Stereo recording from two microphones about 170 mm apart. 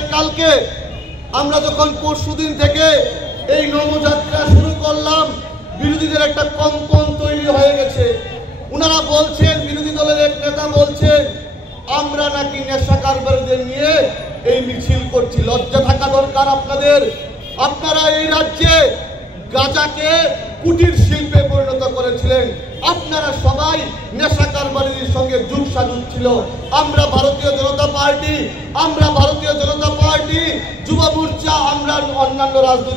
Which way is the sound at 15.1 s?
5° right (ahead or behind).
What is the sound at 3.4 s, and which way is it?
Speech, 10° right (ahead or behind).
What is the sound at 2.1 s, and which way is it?
Music, 30° right (ahead or behind).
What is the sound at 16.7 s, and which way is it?
A man's voice, 5° right (ahead or behind).